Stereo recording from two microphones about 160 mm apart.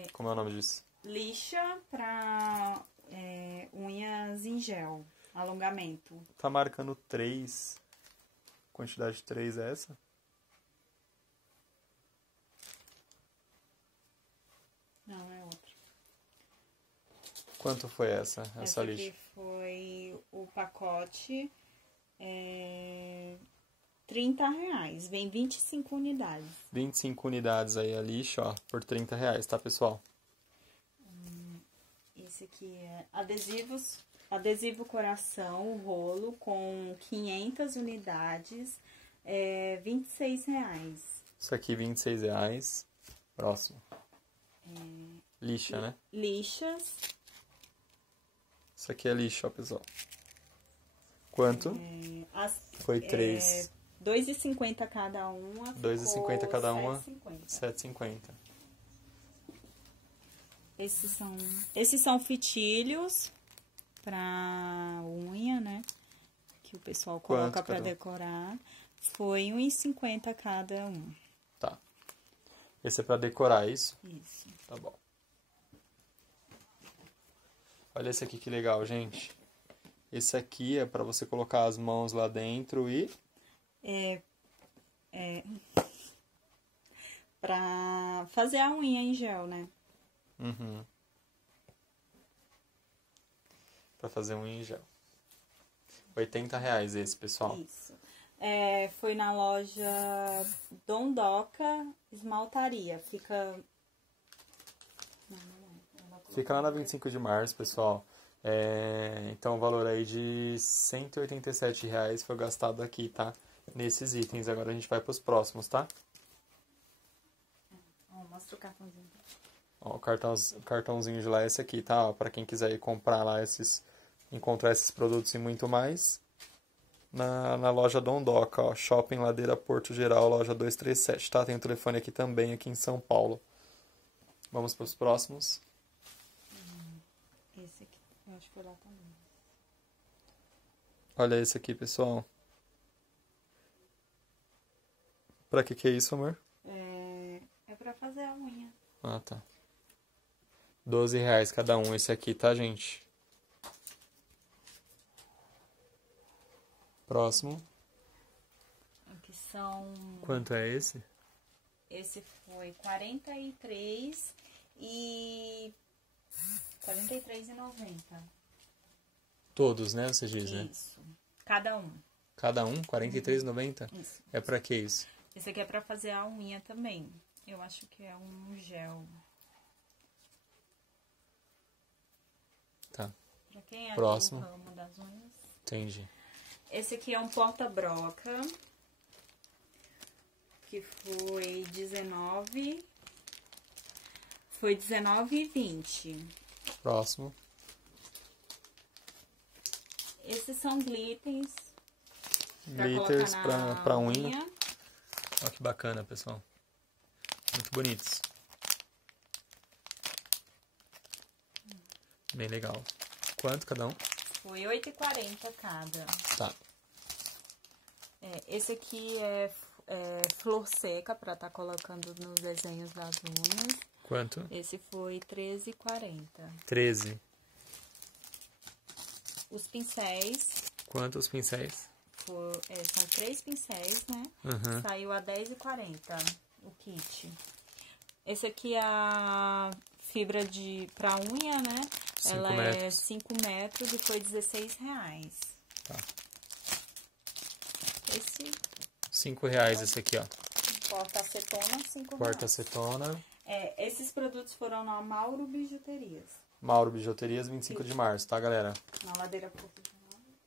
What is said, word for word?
Como é o nome disso? Lixa pra é, unhas em gel. Alongamento. Tá marcando três. Quantidade três é essa? Não, é outra. Quanto foi essa? Essa, essa lixa? Aqui foi o pacote. É... trinta reais. Vem vinte e cinco unidades. vinte e cinco unidades aí a lixa, ó, por trinta reais, tá, pessoal? Hum, esse aqui é adesivos, adesivo coração, rolo, com quinhentas unidades, é vinte e seis reais. Isso aqui, vinte e seis reais. Próximo. É... Lixa, né? Lixas. Isso aqui é lixa, ó, pessoal. Quanto? É... As... Foi três. É... dois reais e cinquenta cada uma. dois reais e cinquenta cada uma. sete reais e cinquenta. Esses são, esses são fitilhos pra unha, né? Que o pessoal coloca para decorar. Foi um real e cinquenta cada um. Tá. Esse é pra decorar, é isso? Isso. Tá bom. Olha esse aqui que legal, gente. Esse aqui é pra você colocar as mãos lá dentro e... É, é pra fazer a unha em gel, né? Uhum. Pra fazer unha em gel. oitenta reais esse, pessoal. Isso. É, foi na loja Dondoca Esmaltaria. Fica... Não, não é. Fica lá na vinte e cinco de março, pessoal. É, então o valor aí de cento e oitenta e sete reais foi gastado aqui, tá? Nesses itens. Agora a gente vai para os próximos, tá? Ó, mostra o cartãozinho. Ó, o, cartão, o cartãozinho de lá é esse aqui, tá? Ó, para quem quiser ir comprar lá esses, encontrar esses produtos e muito mais, na, na loja Dondoca, ó, Shopping Ladeira Porto Geral, loja duzentos e trinta e sete, tá? Tem o telefone aqui também, aqui em São Paulo. Vamos para os próximos. Esse aqui, eu acho que foi lá também. Olha esse aqui, pessoal. Pra que que é isso, amor? É, é pra fazer a unha. Ah, tá. doze reais cada um esse aqui, tá, gente? Próximo. Aqui são... Quanto é esse? Esse foi quarenta e três e... quarenta e três reais e noventa centavos. Todos, né? Você diz, né? Isso. Cada um. Cada um? quarenta e três reais e noventa centavos? Isso. É pra que isso? Esse aqui é pra fazer a unha também. Eu acho que é um gel. Tá. Pra quem é próximo. Do ramo das unhas. Entendi. Esse aqui é um porta-broca. Que foi dezenove. Foi dezenove e vinte. Próximo. Esses são glitters. Glitters pra, pra unha. unha. Olha que bacana, pessoal. Muito bonitos. Bem legal. Quanto cada um? Foi oito reais e quarenta cada. Tá. É, esse aqui é, é flor seca pra estar tá colocando nos desenhos das unhas. Quanto? Esse foi treze reais e quarenta. treze. Os pincéis. Quantos pincéis? For, é, são três pincéis, né? Uhum. Saiu a dez reais e quarenta o kit. Esse aqui é a fibra de pra unha, né? cinco Ela metros. É cinco metros e foi dezesseis reais. Tá. Esse... cinco reais esse aqui, ó. Porta-acetona, cinco reais. Porta-acetona. É, esses produtos foram na Mauro Bijuterias. Mauro Bijuterias, vinte e cinco de março, tá, galera? Na Ladeira Porto Geral.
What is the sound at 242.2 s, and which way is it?
Speech, 35° right (ahead or behind).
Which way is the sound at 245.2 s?
5° left (ahead or behind).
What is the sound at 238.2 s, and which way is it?
Speech, 35° right (ahead or behind).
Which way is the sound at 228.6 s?
30° right (ahead or behind).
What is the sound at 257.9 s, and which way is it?
Speech, 15° right (ahead or behind).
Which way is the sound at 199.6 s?
10° right (ahead or behind).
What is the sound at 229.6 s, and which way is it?
Speech, 40° right (ahead or behind).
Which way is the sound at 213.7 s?
20° right (ahead or behind).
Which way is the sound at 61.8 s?
45° right (ahead or behind).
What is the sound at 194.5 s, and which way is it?
Speech, 60° right (ahead or behind).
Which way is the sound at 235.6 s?
20° right (ahead or behind).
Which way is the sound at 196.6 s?
25° right (ahead or behind).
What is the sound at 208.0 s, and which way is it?
Crumpling, 15° left (ahead or behind).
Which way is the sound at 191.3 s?
60° right (ahead or behind).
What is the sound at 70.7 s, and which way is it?
Speech, 25° right (ahead or behind).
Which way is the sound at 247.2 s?
35° right (ahead or behind).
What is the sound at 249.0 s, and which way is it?
Speech, 5° right (ahead or behind).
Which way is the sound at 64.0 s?
35° right (ahead or behind).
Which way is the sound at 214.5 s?
35° right (ahead or behind).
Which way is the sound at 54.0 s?
40° right (ahead or behind).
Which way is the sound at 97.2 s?
20° left (ahead or behind).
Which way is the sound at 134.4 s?
5° right (ahead or behind).